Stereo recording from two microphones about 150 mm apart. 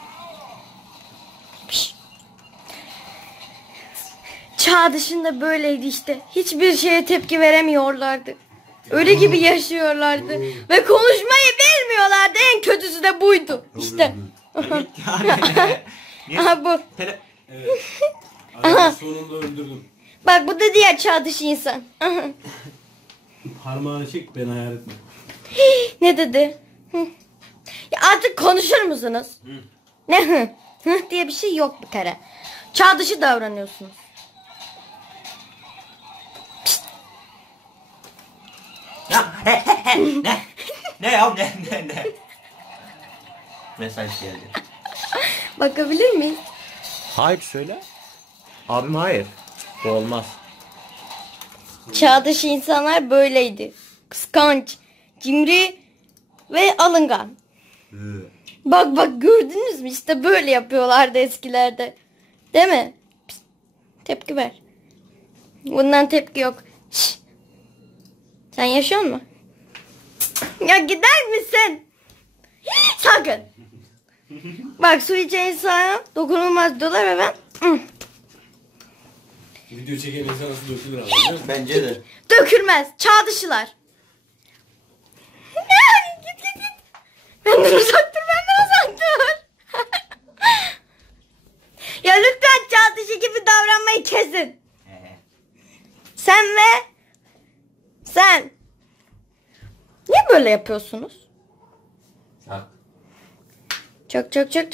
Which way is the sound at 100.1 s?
5° left (ahead or behind).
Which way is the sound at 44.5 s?
5° left (ahead or behind).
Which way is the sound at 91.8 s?
5° left (ahead or behind).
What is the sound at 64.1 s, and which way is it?
A woman's voice, 5° right (ahead or behind).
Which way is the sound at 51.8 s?
5° left (ahead or behind).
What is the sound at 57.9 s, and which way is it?
Speech, 10° right (ahead or behind).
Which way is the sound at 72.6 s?
10° left (ahead or behind).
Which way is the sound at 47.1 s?
90° right.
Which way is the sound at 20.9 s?
5° left (ahead or behind).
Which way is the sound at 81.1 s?
5° left (ahead or behind).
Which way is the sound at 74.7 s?
5° left (ahead or behind).